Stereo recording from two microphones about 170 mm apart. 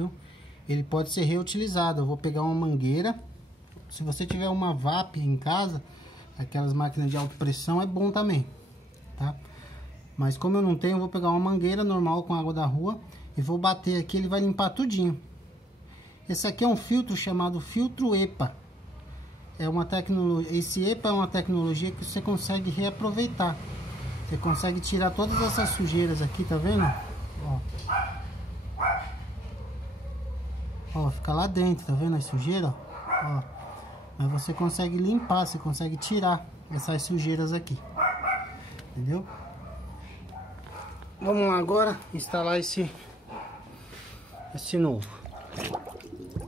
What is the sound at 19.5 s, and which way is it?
Speech, 15° left (ahead or behind).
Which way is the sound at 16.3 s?
20° left (ahead or behind).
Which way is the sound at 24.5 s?
20° left (ahead or behind).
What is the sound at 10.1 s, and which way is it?
Speech, 15° left (ahead or behind).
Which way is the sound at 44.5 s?
5° right (ahead or behind).